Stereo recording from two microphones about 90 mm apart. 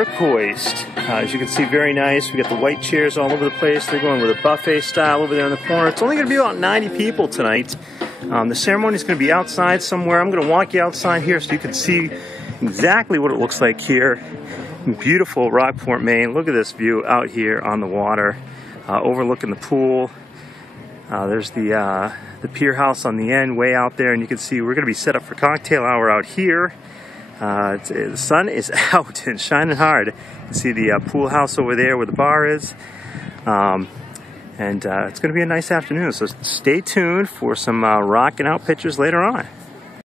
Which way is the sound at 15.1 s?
15° right (ahead or behind).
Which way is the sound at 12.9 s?
30° right (ahead or behind).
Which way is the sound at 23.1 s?
20° right (ahead or behind).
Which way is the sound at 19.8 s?
20° right (ahead or behind).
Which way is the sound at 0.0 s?
Centre (ahead or behind).